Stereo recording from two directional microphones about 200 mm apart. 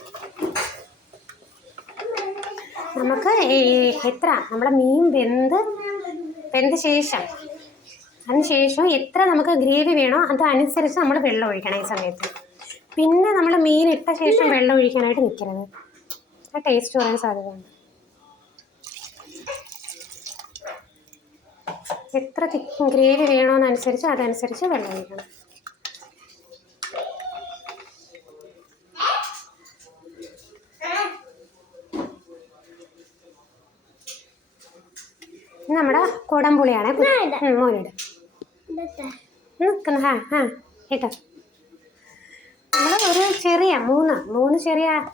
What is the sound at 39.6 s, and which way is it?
A woman's voice, centre (ahead or behind).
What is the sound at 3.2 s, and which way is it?
A woman's voice, 15° left (ahead or behind).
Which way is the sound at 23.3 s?
20° left (ahead or behind).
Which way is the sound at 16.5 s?
10° left (ahead or behind).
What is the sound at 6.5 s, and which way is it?
A woman's voice, 15° left (ahead or behind).